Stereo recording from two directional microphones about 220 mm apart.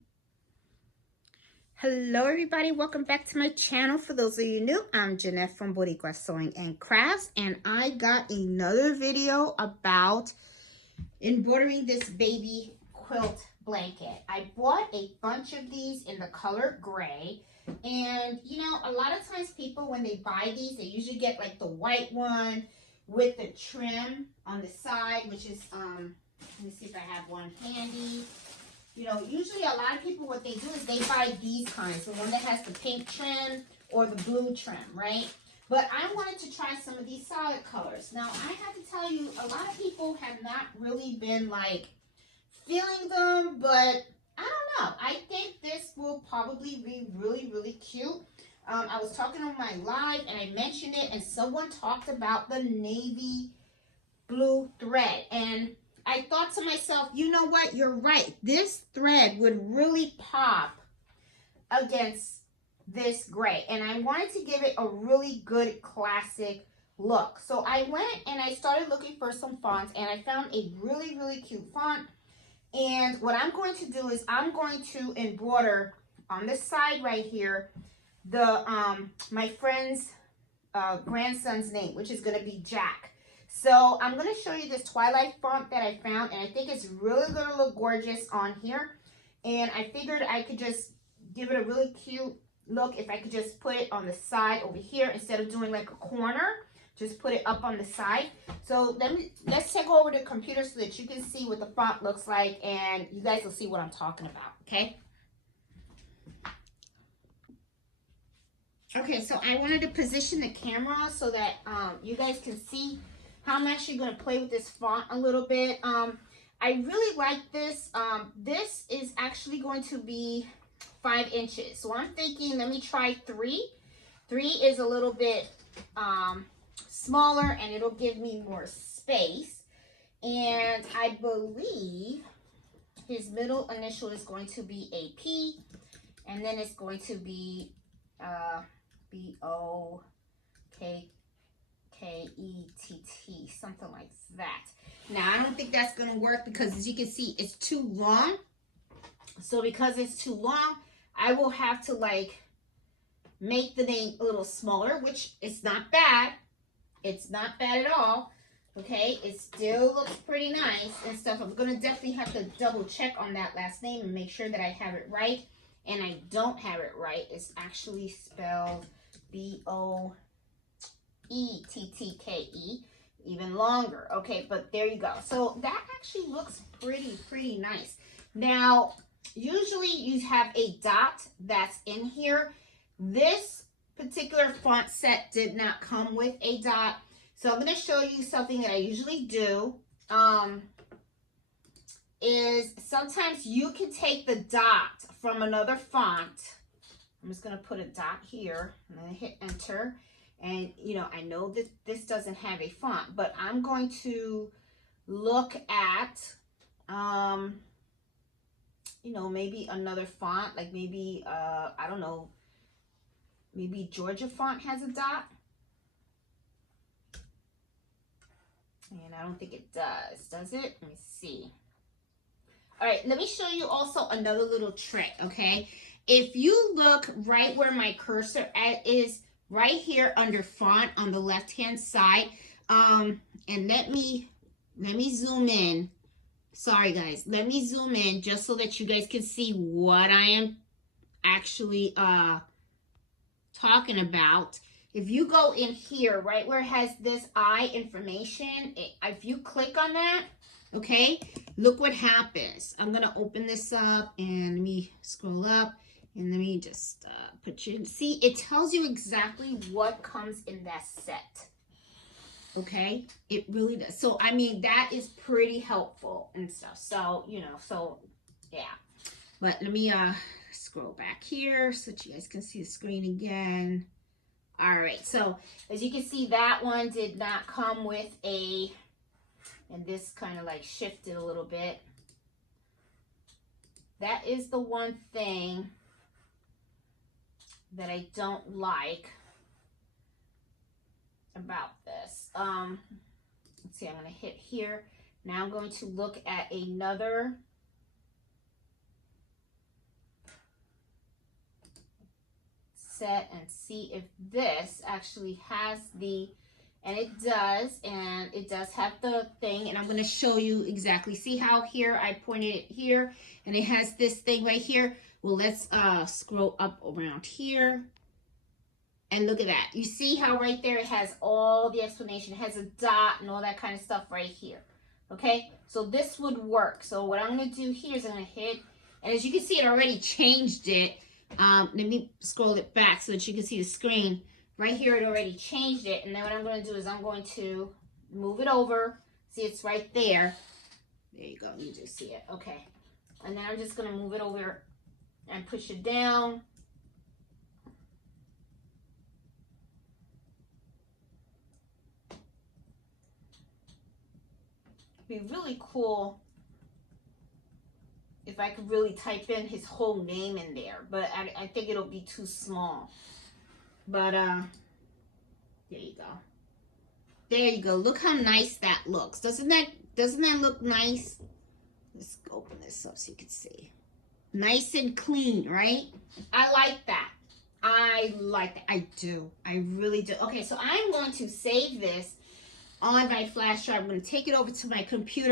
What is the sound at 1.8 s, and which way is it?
A woman's voice, 5° right (ahead or behind).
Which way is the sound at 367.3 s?
40° left (ahead or behind).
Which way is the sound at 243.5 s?
30° left (ahead or behind).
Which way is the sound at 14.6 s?
15° left (ahead or behind).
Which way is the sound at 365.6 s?
35° left (ahead or behind).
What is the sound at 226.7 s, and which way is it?
A woman's voice, 40° left (ahead or behind).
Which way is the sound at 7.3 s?
10° left (ahead or behind).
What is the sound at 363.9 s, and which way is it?
A woman's voice, 40° left (ahead or behind).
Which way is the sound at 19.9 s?
20° left (ahead or behind).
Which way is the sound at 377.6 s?
30° left (ahead or behind).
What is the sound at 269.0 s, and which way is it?
Speech, 40° left (ahead or behind).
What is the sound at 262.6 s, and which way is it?
Speech, 40° left (ahead or behind).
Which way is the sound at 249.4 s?
30° left (ahead or behind).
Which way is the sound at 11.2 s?
45° left (ahead or behind).